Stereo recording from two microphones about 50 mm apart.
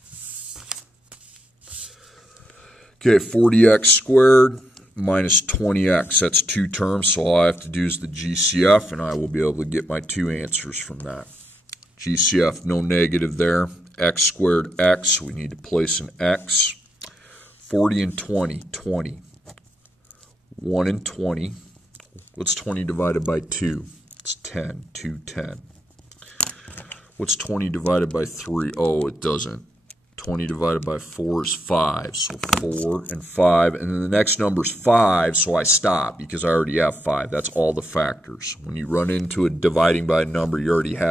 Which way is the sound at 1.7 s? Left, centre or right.
Right.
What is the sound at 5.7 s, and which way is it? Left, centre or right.
Speech, left.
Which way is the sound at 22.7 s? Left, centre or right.
Left.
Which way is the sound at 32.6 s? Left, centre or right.
Left.